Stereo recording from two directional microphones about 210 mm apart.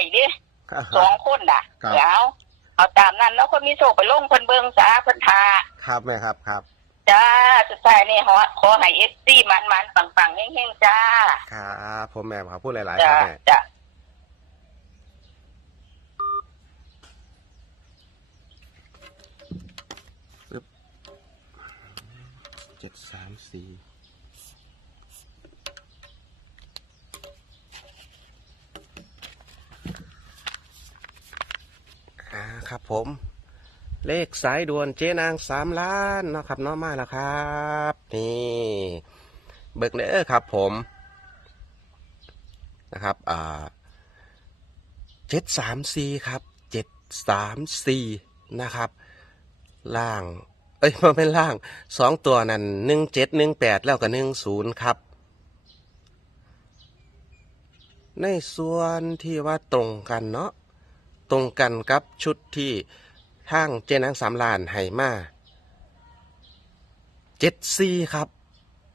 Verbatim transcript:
ดิสองคนน่ะเดี๋ยวเอาตามนั้นแล้วคนมีโชคไปลงเพิ่นเบิ่งซะเพิ่นทาครับแม่ครับครับจ้าสุดท้ายนี่ขอขอให้เอฟซีมันมันปังปังเฮงๆจ้าครับผมแม่ครับพูดหลายๆครับแม่จ้าเจ็ดสามสี่อ่าครับผมเลขสายด่วนเจ๊นางสามล้านเนาะครับเนาะมาแล้วครับนี่เบิกเด้อครับผมนะครับอ่าเจ็ดสามสี่ครับเจ็ดสามสี่นะครับล่างเอ้ยมันเป็นล่างสองตัวนั่นหนึ่งเจ็ดหนึ่งแปดแล้วก็หนึ่งศูนย์ครับในส่วนที่ว่าตรงกันเนาะตรงกันกับชุดที่ทางเจ๊นางสามล้านให้มาเจ็ดสี่ครับ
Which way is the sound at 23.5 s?
25° right (ahead or behind).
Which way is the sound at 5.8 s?
20° right (ahead or behind).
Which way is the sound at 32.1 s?
Centre (ahead or behind).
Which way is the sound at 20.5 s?
25° right (ahead or behind).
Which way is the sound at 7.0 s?
40° right (ahead or behind).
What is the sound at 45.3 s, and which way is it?
Speech, centre (ahead or behind).